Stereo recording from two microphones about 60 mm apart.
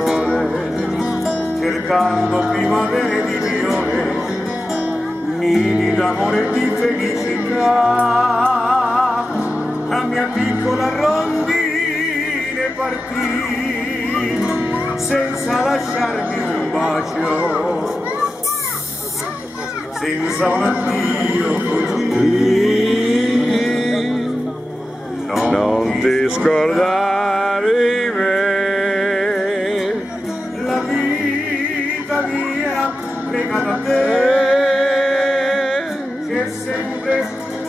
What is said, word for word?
cercando primavere di viole, nidi d'amore e di felicità. La mia piccola rondine partì senza lasciarmi un bacio, senza un addio fuggì. Non, non ti scordare di me, la vita mia legata a te c'è sempre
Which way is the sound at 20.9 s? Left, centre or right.
Centre.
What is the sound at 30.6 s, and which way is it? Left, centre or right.
Music, centre.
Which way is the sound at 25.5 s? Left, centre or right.
Centre.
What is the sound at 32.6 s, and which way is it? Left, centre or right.
Music, centre.